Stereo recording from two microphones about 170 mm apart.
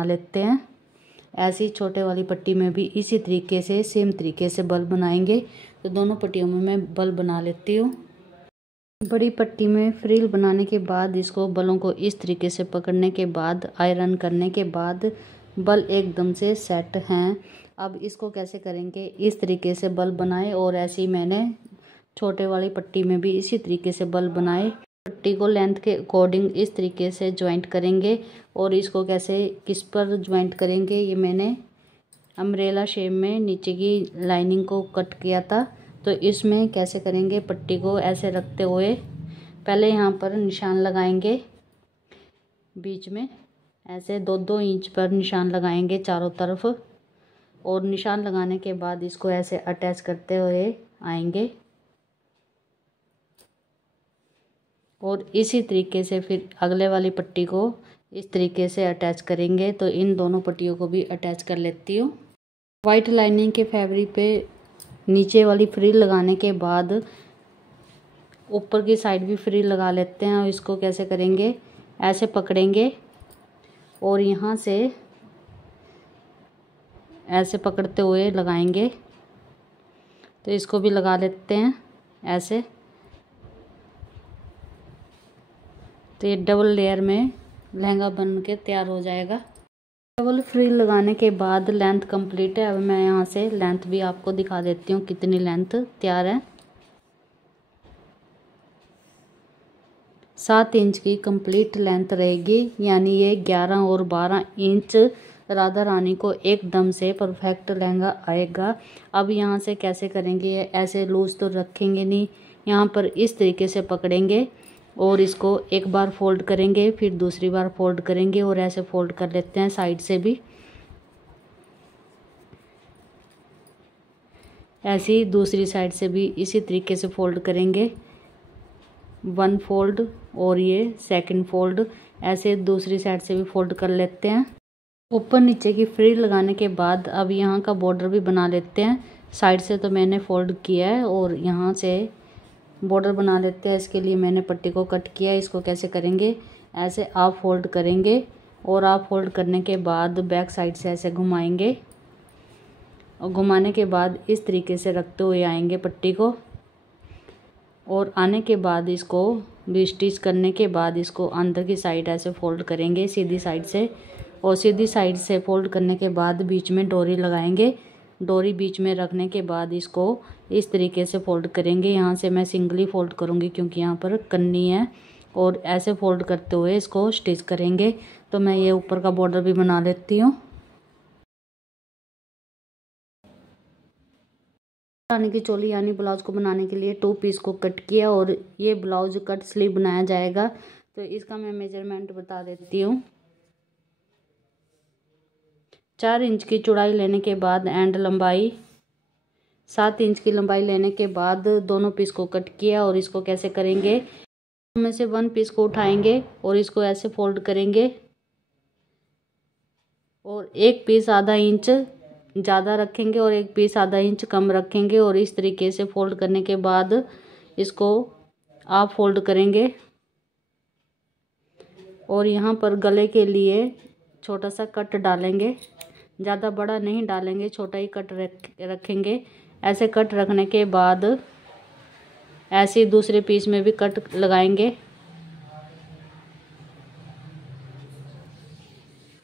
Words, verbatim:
लेते हैं। ऐसे ही छोटे वाली पट्टी में भी इसी तरीके से सेम तरीके से बल्ब बनाएंगे। तो दोनों पट्टियों में मैं बल्ब बना लेती हूँ। बड़ी पट्टी में फ्रिल बनाने के बाद इसको बलों को इस तरीके से पकड़ने के बाद आयरन करने के बाद बल एकदम से सेट हैं। अब इसको कैसे करेंगे, इस तरीके से बल्ब बनाए और ऐसे ही मैंने छोटे वाली पट्टी में भी इसी तरीके से बल्ब बनाए। पट्टी को लेंथ के अकॉर्डिंग इस तरीके से ज्वाइंट करेंगे और इसको कैसे किस पर ज्वाइंट करेंगे, ये मैंने अम्ब्रेला शेप में नीचे की लाइनिंग को कट किया था। तो इसमें कैसे करेंगे, पट्टी को ऐसे रखते हुए पहले यहाँ पर निशान लगाएंगे, बीच में ऐसे दो दो इंच पर निशान लगाएंगे चारों तरफ। और निशान लगाने के बाद इसको ऐसे अटैच करते हुए आएंगे और इसी तरीके से फिर अगले वाली पट्टी को इस तरीके से अटैच करेंगे। तो इन दोनों पट्टियों को भी अटैच कर लेती हूँ। वाइट लाइनिंग के फैब्रिक पे नीचे वाली फ्रिल लगाने के बाद ऊपर की साइड भी फ्रिल लगा लेते हैं। और इसको कैसे करेंगे, ऐसे पकड़ेंगे और यहाँ से ऐसे पकड़ते हुए लगाएंगे। तो इसको भी लगा लेते हैं ऐसे। तो ये डबल लेयर में लहंगा बन के तैयार हो जाएगा। डबल फ्रिल लगाने के बाद लेंथ कंप्लीट है। अब मैं यहाँ से लेंथ भी आपको दिखा देती हूँ कितनी लेंथ तैयार है। सात इंच की कंप्लीट लेंथ रहेगी, यानी ये ग्यारह और बारह इंच राधा रानी को एकदम से परफेक्ट लहंगा आएगा। अब यहाँ से कैसे करेंगे, ऐसे लूज तो रखेंगे नहीं, यहाँ पर इस तरीके से पकड़ेंगे और इसको एक बार फोल्ड करेंगे, फिर दूसरी बार फोल्ड करेंगे और ऐसे फोल्ड कर लेते हैं साइड से भी। ऐसे ही दूसरी साइड से भी इसी तरीके से फोल्ड करेंगे, वन फोल्ड और ये सेकंड फोल्ड। ऐसे दूसरी साइड से भी फोल्ड कर लेते हैं। ऊपर नीचे की फ्रिल लगाने के बाद अब यहाँ का बॉर्डर भी बना लेते हैं। साइड से तो मैंने फोल्ड किया है और यहाँ से बॉर्डर बना लेते हैं। इसके लिए मैंने पट्टी को कट किया है। इसको कैसे करेंगे, ऐसे आप फोल्ड करेंगे और आप फोल्ड करने के बाद बैक साइड से ऐसे घुमाएंगे और घुमाने के बाद इस तरीके से रखते हुए आएंगे पट्टी को। और आने के बाद इसको भी स्टिच करने के बाद इसको अंदर की साइड ऐसे फोल्ड करेंगे सीधी साइड से। और सीधी साइड से फोल्ड करने के बाद बीच में डोरी लगाएंगे। डोरी बीच में रखने के बाद इसको इस तरीके से फोल्ड करेंगे। यहाँ से मैं सिंगली फोल्ड करूँगी क्योंकि यहाँ पर कन्नी है। और ऐसे फोल्ड करते हुए इसको स्टिच करेंगे। तो मैं ये ऊपर का बॉर्डर भी बना लेती हूँ। रानी की चोली यानी ब्लाउज को बनाने के लिए टू पीस को कट किया और ये ब्लाउज कट स्लीव बनाया जाएगा। तो इसका मैं मेजरमेंट बता देती हूँ। चार इंच की चौड़ाई लेने के बाद एंड लंबाई सात इंच की लंबाई लेने के बाद दोनों पीस को कट किया। और इसको कैसे करेंगे, में से वन पीस को उठाएंगे और इसको ऐसे फोल्ड करेंगे और एक पीस आधा इंच ज़्यादा रखेंगे और एक पीस आधा इंच कम रखेंगे। और इस तरीके से फोल्ड करने के बाद इसको आप फोल्ड करेंगे और यहाँ पर गले के लिए छोटा सा कट डालेंगे। ज़्यादा बड़ा नहीं डालेंगे, छोटा ही कट रखेंगे। ऐसे कट रखने के बाद ऐसे दूसरे पीस में भी कट लगाएंगे।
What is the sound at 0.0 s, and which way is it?
A woman's voice, 15° right (ahead or behind).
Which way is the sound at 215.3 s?
5° right (ahead or behind).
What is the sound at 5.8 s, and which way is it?
A woman's voice, 40° right (ahead or behind).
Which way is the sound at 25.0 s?
Centre (ahead or behind).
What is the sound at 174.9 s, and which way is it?
A woman's voice, centre (ahead or behind).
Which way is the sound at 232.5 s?
Centre (ahead or behind).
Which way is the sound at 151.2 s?
5° right (ahead or behind).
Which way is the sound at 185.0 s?
20° right (ahead or behind).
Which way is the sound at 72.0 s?
5° right (ahead or behind).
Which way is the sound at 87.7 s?
25° right (ahead or behind).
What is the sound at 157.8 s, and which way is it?
Speech, 10° right (ahead or behind).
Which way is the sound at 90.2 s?
20° right (ahead or behind).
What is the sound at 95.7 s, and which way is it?
Speech, centre (ahead or behind).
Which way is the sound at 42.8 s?
10° left (ahead or behind).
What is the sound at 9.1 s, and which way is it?
A woman's voice, 15° right (ahead or behind).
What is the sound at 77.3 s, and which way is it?
A woman's voice, 10° right (ahead or behind).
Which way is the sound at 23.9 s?
10° right (ahead or behind).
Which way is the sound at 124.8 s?
10° right (ahead or behind).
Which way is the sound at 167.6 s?
10° right (ahead or behind).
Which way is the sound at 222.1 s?
10° right (ahead or behind).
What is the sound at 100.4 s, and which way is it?
A woman's voice, 5° right (ahead or behind).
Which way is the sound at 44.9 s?
10° left (ahead or behind).